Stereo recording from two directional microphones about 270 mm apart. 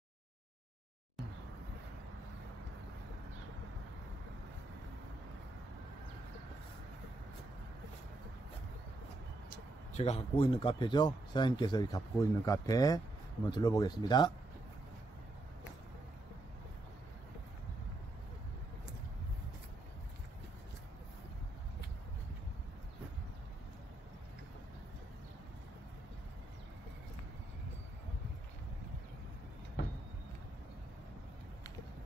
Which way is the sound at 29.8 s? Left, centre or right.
Left.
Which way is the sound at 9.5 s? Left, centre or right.
Left.